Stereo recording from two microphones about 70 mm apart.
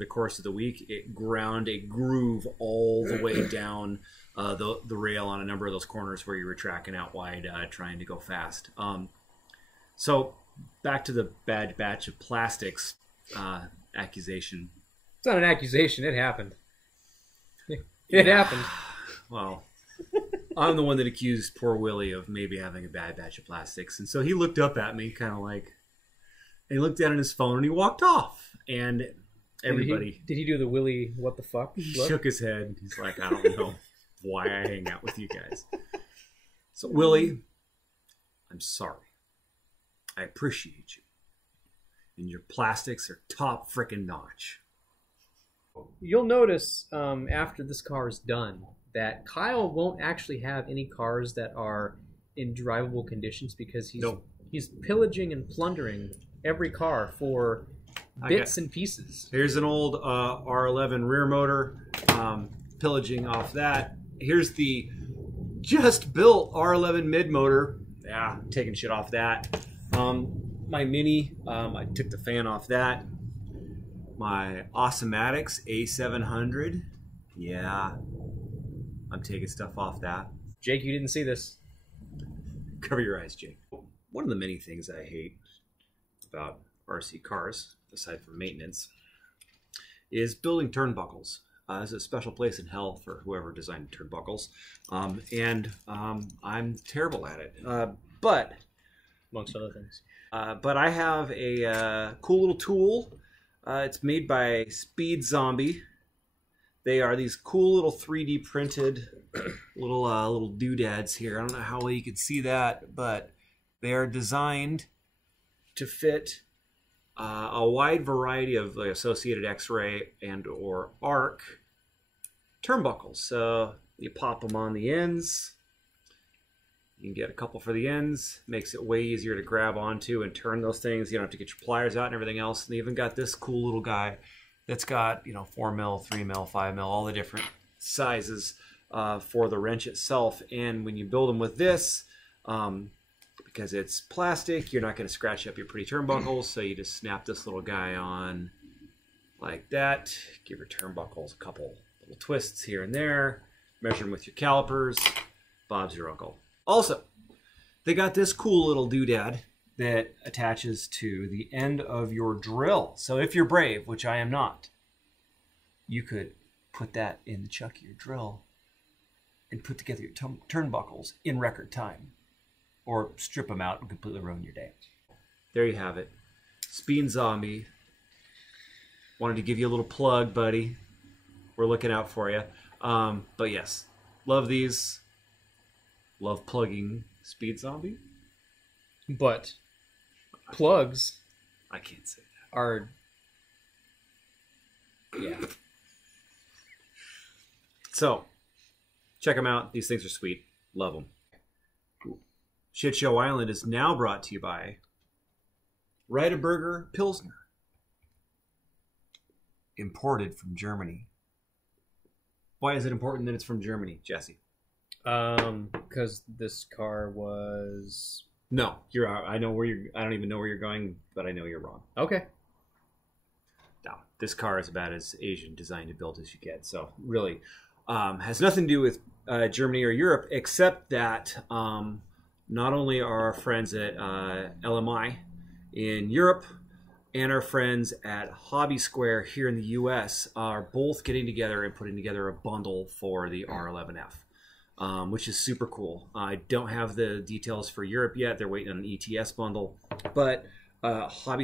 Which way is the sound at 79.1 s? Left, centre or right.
Centre.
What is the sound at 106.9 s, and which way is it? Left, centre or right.
Speech, centre.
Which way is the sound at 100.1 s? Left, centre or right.
Centre.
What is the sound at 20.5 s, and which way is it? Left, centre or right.
Speech, centre.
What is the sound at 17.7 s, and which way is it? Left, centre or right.
Speech, centre.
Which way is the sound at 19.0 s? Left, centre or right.
Centre.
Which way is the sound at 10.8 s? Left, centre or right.
Centre.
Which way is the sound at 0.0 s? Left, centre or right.
Centre.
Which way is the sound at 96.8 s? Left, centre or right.
Centre.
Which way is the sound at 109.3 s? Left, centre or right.
Centre.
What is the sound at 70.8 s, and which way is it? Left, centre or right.
Speech, centre.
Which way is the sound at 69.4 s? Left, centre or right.
Right.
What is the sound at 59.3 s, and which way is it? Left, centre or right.
Speech, centre.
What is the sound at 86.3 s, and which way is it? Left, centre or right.
Speech, centre.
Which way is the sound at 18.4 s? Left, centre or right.
Centre.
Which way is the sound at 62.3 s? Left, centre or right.
Centre.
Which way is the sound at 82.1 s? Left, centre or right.
Centre.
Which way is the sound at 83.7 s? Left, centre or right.
Centre.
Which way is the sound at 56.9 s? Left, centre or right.
Centre.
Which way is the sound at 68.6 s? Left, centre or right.
Centre.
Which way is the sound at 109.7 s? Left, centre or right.
Centre.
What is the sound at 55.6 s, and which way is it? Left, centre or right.
Speech, centre.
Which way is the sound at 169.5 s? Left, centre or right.
Centre.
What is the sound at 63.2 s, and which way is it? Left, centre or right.
Speech, right.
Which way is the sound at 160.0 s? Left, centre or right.
Centre.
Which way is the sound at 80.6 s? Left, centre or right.
Centre.